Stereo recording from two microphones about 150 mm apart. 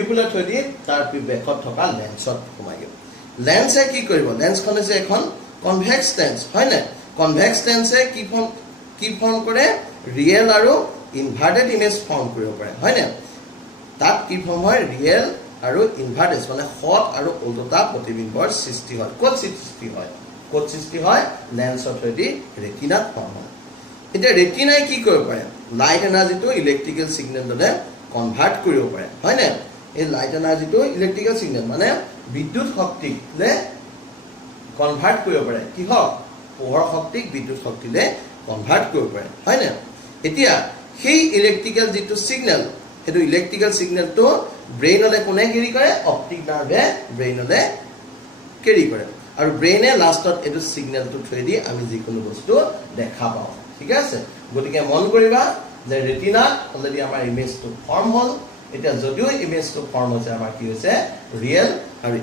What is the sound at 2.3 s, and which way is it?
Speech, 75° left (ahead or behind).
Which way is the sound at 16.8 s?
90° left.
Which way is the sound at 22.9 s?
90° left.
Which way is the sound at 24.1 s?
90° left.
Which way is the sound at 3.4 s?
90° left.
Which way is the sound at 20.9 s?
75° left (ahead or behind).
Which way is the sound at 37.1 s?
90° left.